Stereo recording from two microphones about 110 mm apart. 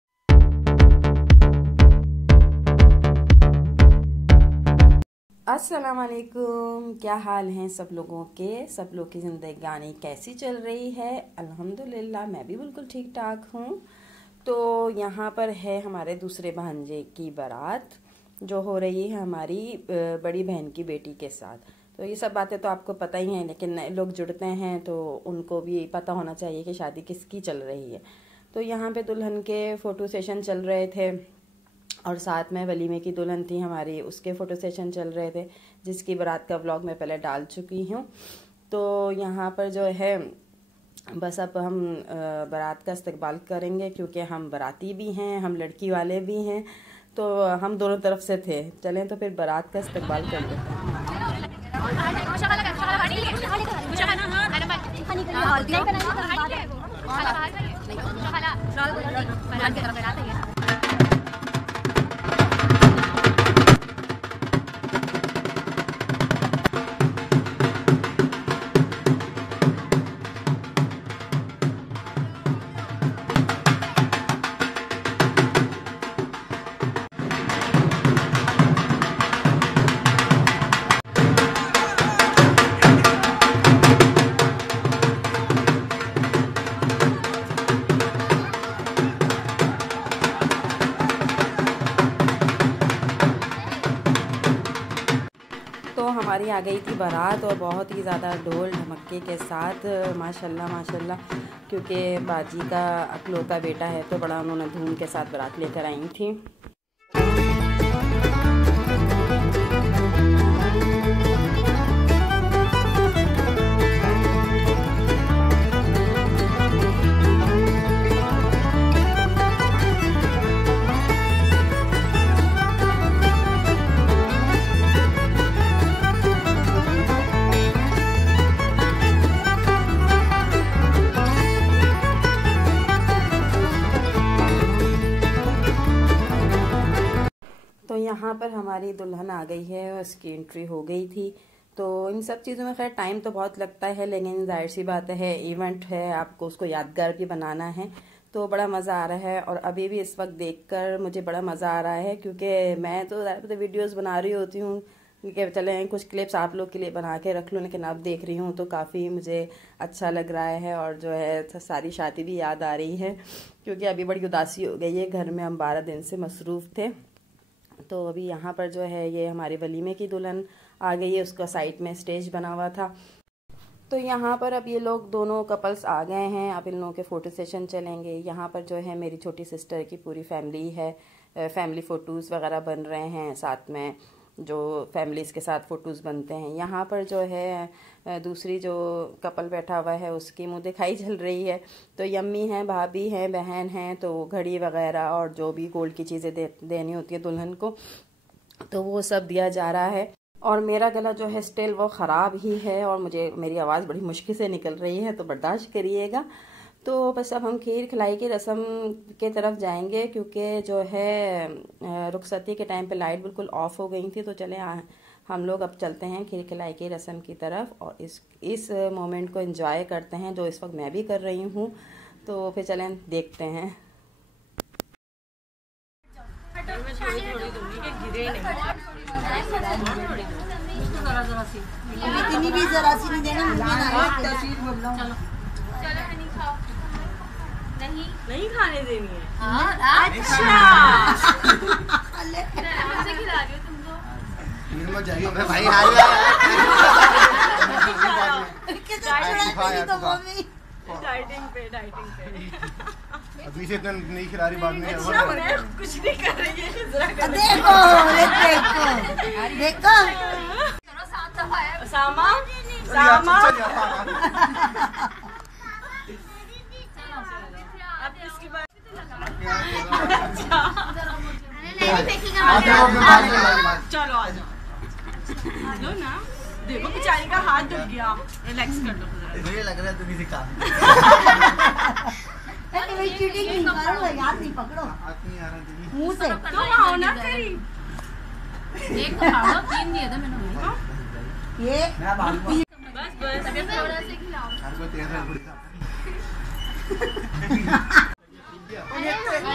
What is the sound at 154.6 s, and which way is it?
A woman's voice, 20° right (ahead or behind).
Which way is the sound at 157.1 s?
25° right (ahead or behind).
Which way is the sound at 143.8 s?
25° right (ahead or behind).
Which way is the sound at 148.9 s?
20° right (ahead or behind).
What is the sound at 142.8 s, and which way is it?
A woman's voice, 15° right (ahead or behind).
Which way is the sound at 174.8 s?
10° right (ahead or behind).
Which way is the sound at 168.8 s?
25° right (ahead or behind).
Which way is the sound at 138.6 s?
10° right (ahead or behind).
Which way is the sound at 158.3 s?
Centre (ahead or behind).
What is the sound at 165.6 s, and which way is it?
Speech, 25° right (ahead or behind).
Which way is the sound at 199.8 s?
25° right (ahead or behind).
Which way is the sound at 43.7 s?
20° right (ahead or behind).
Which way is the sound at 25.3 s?
15° left (ahead or behind).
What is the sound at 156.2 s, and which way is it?
Speech, 5° right (ahead or behind).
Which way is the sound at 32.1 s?
5° left (ahead or behind).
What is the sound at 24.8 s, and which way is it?
A woman's voice, centre (ahead or behind).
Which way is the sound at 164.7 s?
25° right (ahead or behind).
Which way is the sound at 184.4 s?
5° right (ahead or behind).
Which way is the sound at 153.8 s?
5° right (ahead or behind).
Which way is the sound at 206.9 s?
15° right (ahead or behind).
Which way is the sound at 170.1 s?
5° right (ahead or behind).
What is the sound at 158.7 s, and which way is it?
A woman's voice, 25° right (ahead or behind).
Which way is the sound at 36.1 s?
Centre (ahead or behind).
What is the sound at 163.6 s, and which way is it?
Speech, 5° right (ahead or behind).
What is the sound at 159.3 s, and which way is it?
Speech, centre (ahead or behind).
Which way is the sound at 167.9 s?
5° right (ahead or behind).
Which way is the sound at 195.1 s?
Centre (ahead or behind).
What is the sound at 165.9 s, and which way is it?
Speech, centre (ahead or behind).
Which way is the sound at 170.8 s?
25° right (ahead or behind).